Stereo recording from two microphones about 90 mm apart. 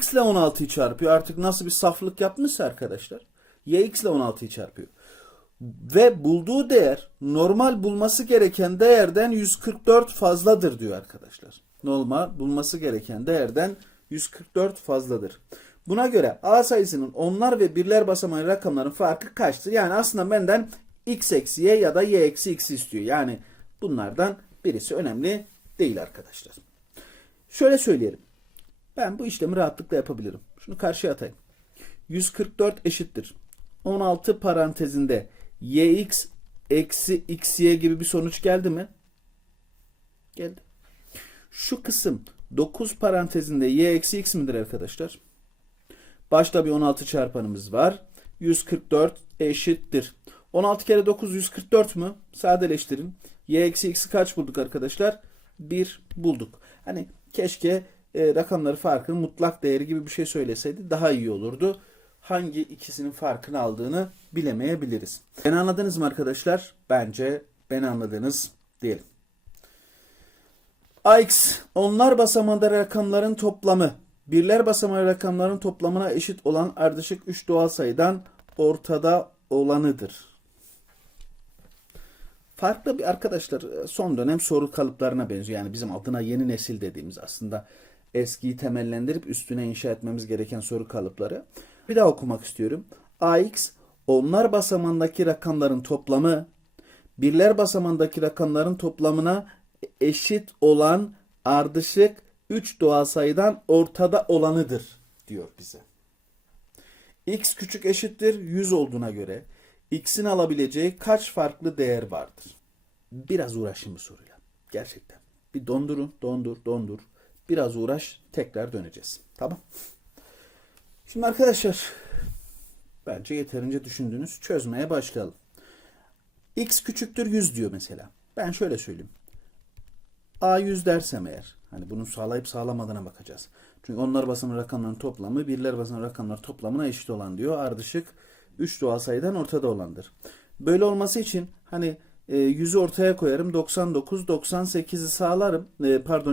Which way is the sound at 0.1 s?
25° right (ahead or behind).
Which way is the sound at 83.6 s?
20° right (ahead or behind).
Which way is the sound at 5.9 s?
25° right (ahead or behind).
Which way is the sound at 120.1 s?
30° right (ahead or behind).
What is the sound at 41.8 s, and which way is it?
Speech, 20° right (ahead or behind).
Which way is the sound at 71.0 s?
25° right (ahead or behind).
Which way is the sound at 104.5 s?
30° right (ahead or behind).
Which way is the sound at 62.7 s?
25° right (ahead or behind).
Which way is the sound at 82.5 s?
25° right (ahead or behind).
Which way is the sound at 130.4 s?
25° right (ahead or behind).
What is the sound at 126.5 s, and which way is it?
Speech, 30° right (ahead or behind).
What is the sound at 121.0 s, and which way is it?
Speech, 35° right (ahead or behind).